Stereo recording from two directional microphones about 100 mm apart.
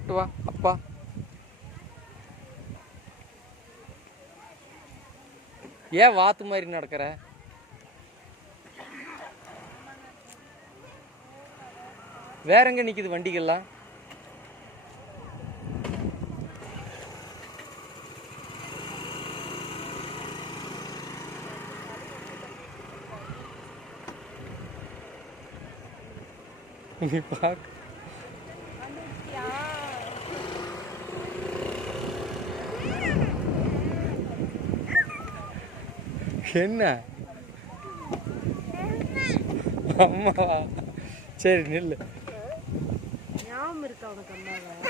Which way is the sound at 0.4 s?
35° right (ahead or behind).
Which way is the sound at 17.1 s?
40° left (ahead or behind).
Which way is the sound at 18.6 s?
55° left (ahead or behind).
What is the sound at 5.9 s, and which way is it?
Speech, 60° right (ahead or behind).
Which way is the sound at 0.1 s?
15° right (ahead or behind).